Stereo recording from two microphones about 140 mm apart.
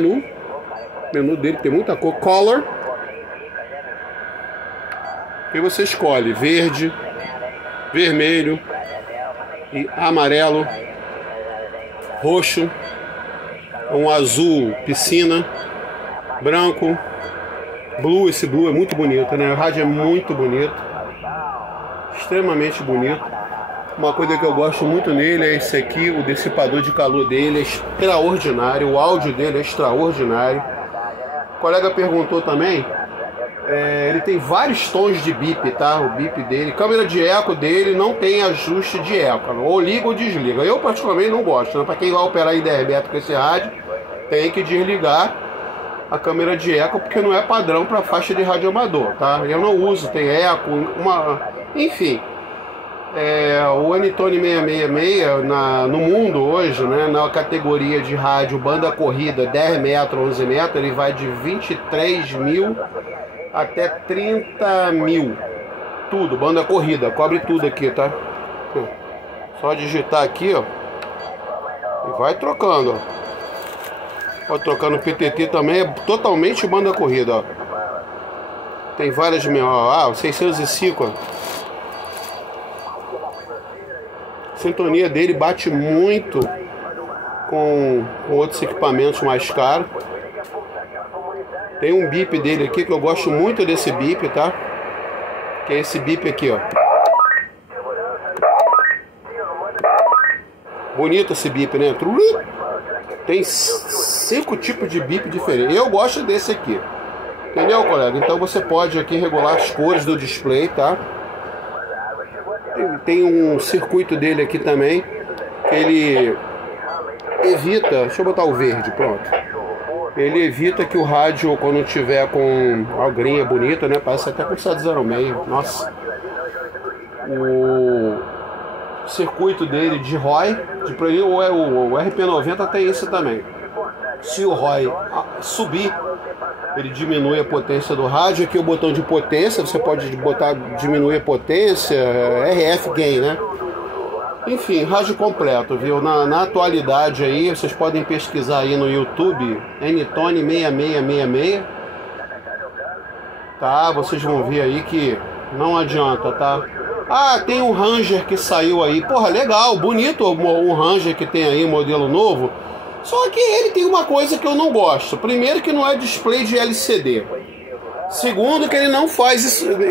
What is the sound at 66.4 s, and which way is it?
Speech, 5° right (ahead or behind).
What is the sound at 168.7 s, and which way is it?
Speech, 25° right (ahead or behind).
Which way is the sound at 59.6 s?
Centre (ahead or behind).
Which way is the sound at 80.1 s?
60° left (ahead or behind).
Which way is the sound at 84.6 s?
Centre (ahead or behind).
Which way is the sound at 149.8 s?
5° right (ahead or behind).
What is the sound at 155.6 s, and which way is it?
A man's voice, centre (ahead or behind).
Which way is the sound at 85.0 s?
Centre (ahead or behind).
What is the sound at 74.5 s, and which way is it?
Speech, centre (ahead or behind).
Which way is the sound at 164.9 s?
40° right (ahead or behind).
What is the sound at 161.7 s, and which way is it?
Speech, 10° left (ahead or behind).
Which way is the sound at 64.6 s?
10° right (ahead or behind).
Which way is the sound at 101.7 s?
5° right (ahead or behind).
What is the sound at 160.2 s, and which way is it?
Speech, 10° left (ahead or behind).